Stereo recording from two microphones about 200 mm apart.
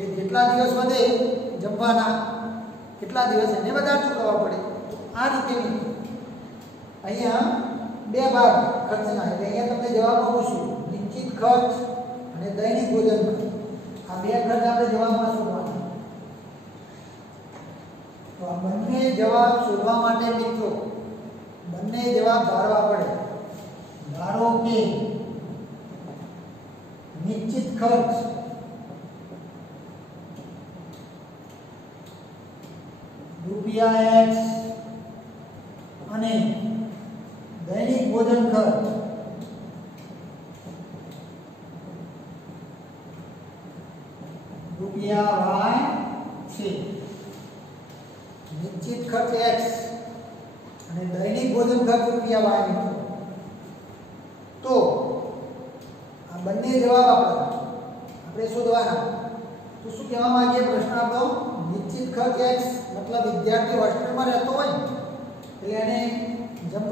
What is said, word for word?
કેટલા દિવસ વધે જમવાના કેટલા દિવસ એને વધારે ચૂકવવા પડે આ રીતે અહીંયા બે ભાગ ખર્ચના એટલે અહીંયા તમને જવાબ આપું છું નિશ્ચિત ખર્ચ અને દૈનિક ભોજન આ બે ખર્ચ આપણે જવાબમાં શોધવાના તો આ બંને જવાબ શોધવા માટે મિત્રો બંને જવાબ ધારવા પડે ધારો કે નિશ્ચિત ખર્ચ રૂપિયા x અને દૈનિક ભોજન ખર્ચ રૂપિયા y છે નિશ્ચિત ખર્ચ x અને દૈનિક ભોજન ખર્ચ રૂપિયા y તો આ બંને જવાબ આપણા આપણે શોધવાના તો શું કહેવા માંગીએ પ્રશ્ન આપણો નિશ્ચિત ખર્ચ x मतलब विद्यार्थी हॉस्टेल में रहते हो એટલે એને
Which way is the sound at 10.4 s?
Centre (ahead or behind).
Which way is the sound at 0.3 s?
Centre (ahead or behind).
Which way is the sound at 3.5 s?
Centre (ahead or behind).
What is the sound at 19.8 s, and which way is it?
Speech, 15° left (ahead or behind).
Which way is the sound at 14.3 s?
Centre (ahead or behind).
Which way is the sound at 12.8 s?
Centre (ahead or behind).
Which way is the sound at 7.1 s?
Centre (ahead or behind).